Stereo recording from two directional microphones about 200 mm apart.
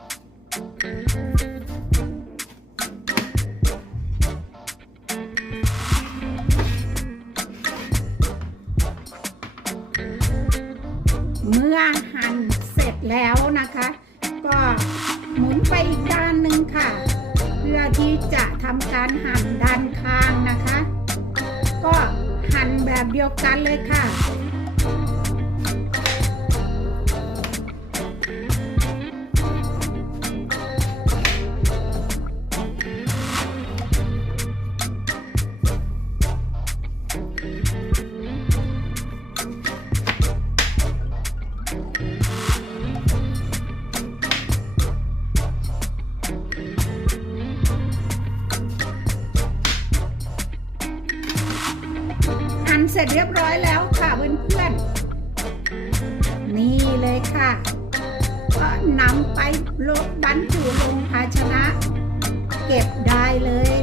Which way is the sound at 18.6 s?
55° right (ahead or behind).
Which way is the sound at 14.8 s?
Centre (ahead or behind).